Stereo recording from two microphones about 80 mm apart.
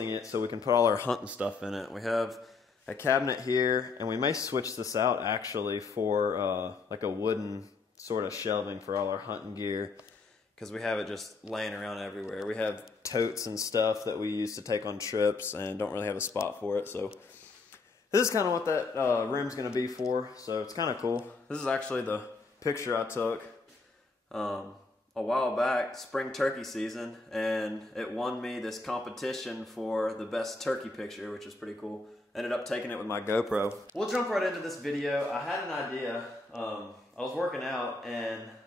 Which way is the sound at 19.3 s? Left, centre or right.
Left.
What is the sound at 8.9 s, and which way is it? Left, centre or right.
Speech, right.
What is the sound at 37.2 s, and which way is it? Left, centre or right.
Speech, centre.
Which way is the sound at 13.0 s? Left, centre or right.
Left.